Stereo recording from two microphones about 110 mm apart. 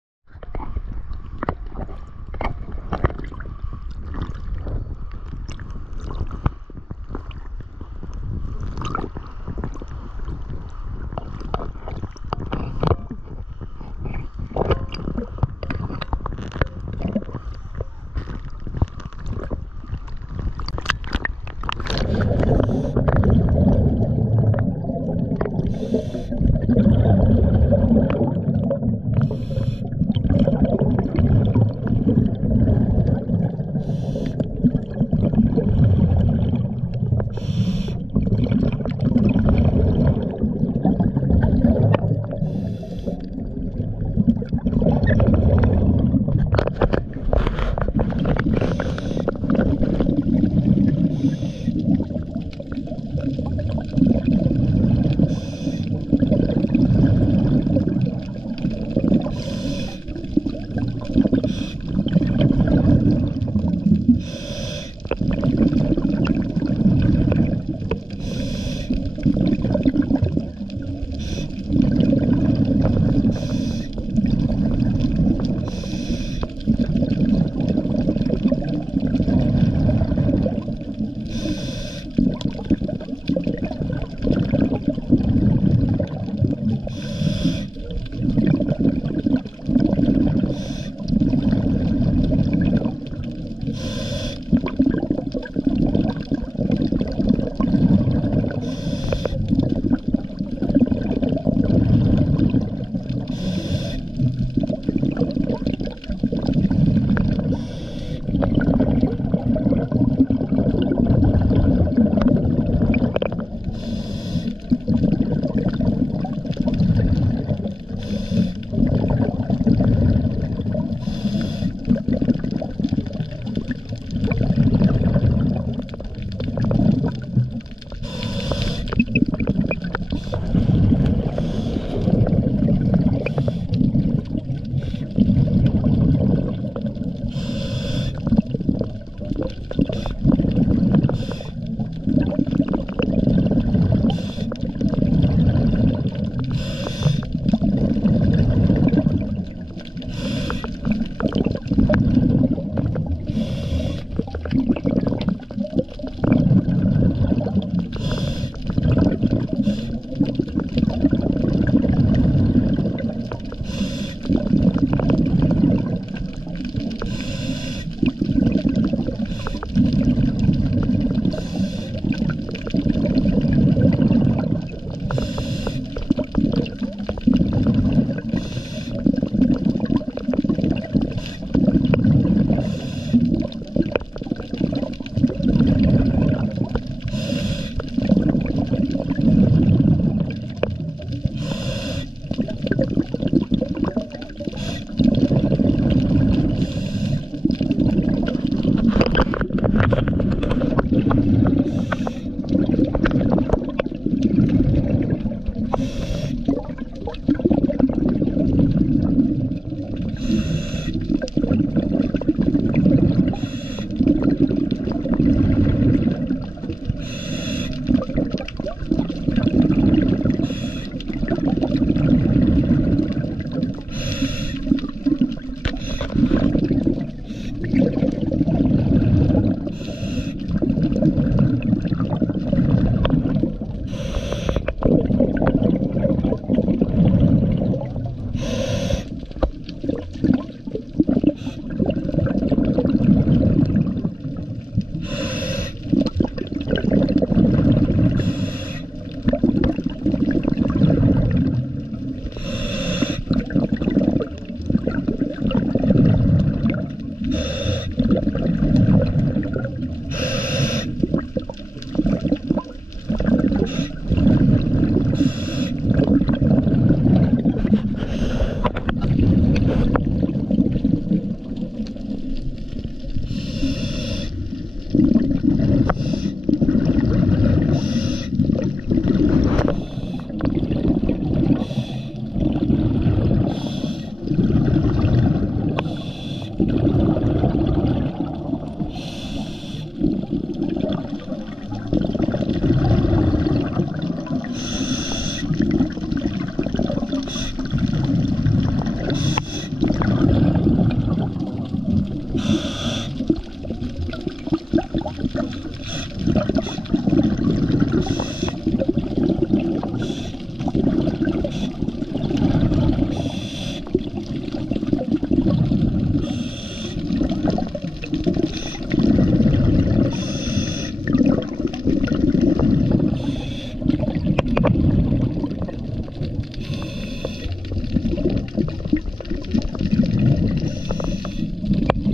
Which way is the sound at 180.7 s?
30° left (ahead or behind).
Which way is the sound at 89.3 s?
Centre (ahead or behind).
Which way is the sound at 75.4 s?
30° left (ahead or behind).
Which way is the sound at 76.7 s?
30° left (ahead or behind).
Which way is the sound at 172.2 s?
35° left (ahead or behind).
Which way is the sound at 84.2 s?
30° left (ahead or behind).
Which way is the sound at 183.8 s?
15° left (ahead or behind).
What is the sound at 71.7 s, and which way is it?
Vehicle, 30° left (ahead or behind).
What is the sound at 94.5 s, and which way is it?
Squish, centre (ahead or behind).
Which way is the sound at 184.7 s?
35° left (ahead or behind).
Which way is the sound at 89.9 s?
30° left (ahead or behind).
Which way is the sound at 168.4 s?
35° left (ahead or behind).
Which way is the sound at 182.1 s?
35° left (ahead or behind).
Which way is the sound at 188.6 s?
35° left (ahead or behind).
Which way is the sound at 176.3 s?
35° left (ahead or behind).